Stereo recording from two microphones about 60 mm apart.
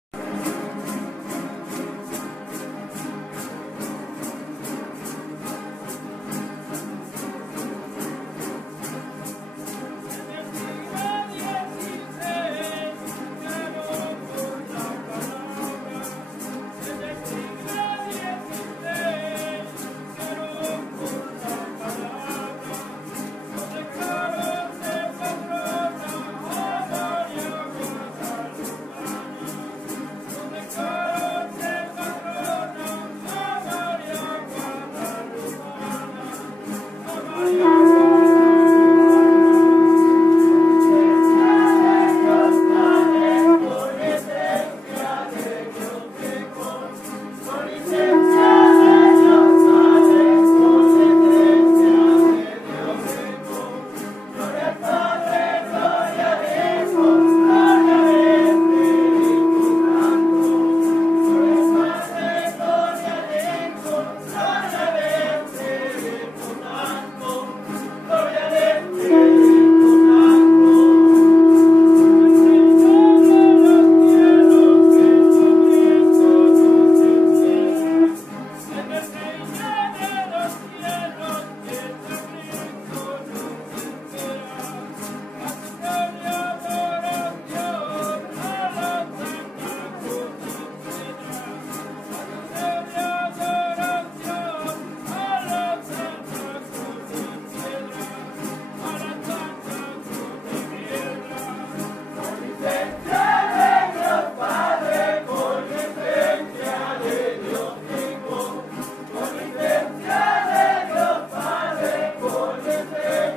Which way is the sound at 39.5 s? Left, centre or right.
Left.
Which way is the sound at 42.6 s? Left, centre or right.
Left.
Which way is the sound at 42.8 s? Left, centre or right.
Centre.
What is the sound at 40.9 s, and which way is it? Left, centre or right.
Music, left.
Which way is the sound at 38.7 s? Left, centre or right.
Left.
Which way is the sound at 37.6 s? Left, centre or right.
Left.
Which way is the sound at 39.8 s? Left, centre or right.
Left.